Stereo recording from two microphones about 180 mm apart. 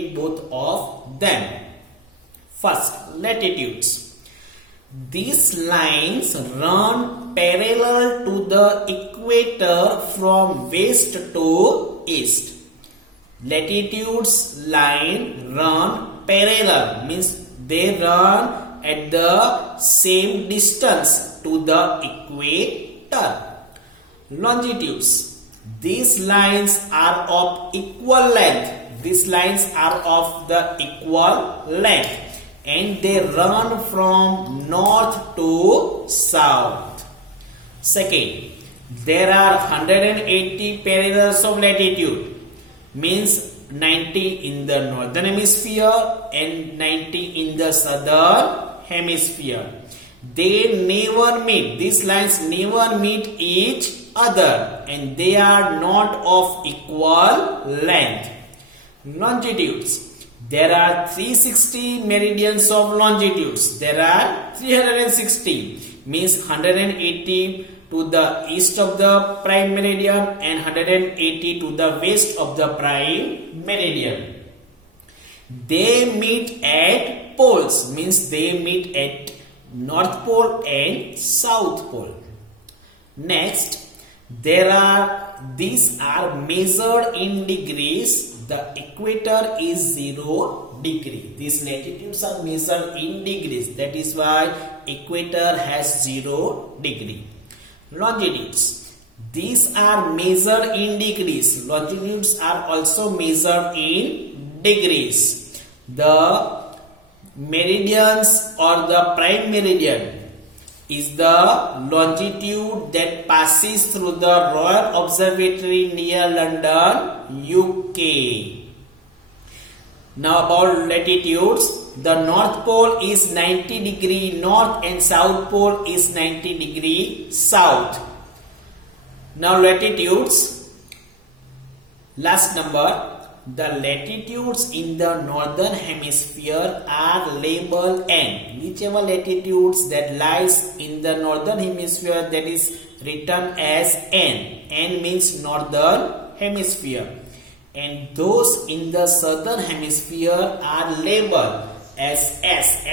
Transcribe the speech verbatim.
both of them. First, latitudes. These lines run parallel to the equator from west to east. Latitudes line run parallel means they run at the same distance to the equator. Longitudes. These lines are of equal length. These lines are of the equal length and they run from north to south. Second, there are one hundred eighty parallels of latitude, means ninety in the northern hemisphere and ninety in the southern hemisphere. They never meet. These lines never meet each other and they are not of equal length. Longitudes. There are three hundred sixty meridians of longitudes. There are three hundred sixty, means one hundred eighty to the east of the prime meridian and one hundred eighty to the west of the prime meridian. They meet at poles, means they meet at north pole and south pole. Next, there are these are measured in degrees. The equator is zero degree. These latitudes are measured in degrees. That is why equator has zero degree. Longitudes. These are measured in degrees. Longitudes are also measured in degrees. The meridians or the prime meridian is the longitude that passes through the Royal Observatory near London, U K. Now about latitudes, the North Pole is ninety degree north and South Pole is ninety degree south. Now latitudes, last number, the latitudes in the northern hemisphere are labeled N. Whichever latitudes that lies in the northern hemisphere, that is written as N. N means northern hemisphere. And those in the southern hemisphere are labeled as S.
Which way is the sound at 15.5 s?
50° right (ahead or behind).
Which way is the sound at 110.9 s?
50° right (ahead or behind).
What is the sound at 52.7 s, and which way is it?
Speech, 50° right (ahead or behind).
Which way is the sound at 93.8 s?
50° right (ahead or behind).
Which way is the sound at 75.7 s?
50° right (ahead or behind).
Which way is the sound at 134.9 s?
50° right (ahead or behind).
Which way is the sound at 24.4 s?
50° right (ahead or behind).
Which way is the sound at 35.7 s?
50° right (ahead or behind).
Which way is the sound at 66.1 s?
55° right (ahead or behind).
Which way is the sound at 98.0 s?
50° right (ahead or behind).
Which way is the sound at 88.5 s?
50° right (ahead or behind).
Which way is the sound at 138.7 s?
50° right (ahead or behind).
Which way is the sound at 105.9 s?
50° right (ahead or behind).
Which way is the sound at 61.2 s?
50° right (ahead or behind).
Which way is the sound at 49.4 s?
55° right (ahead or behind).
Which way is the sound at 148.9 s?
50° right (ahead or behind).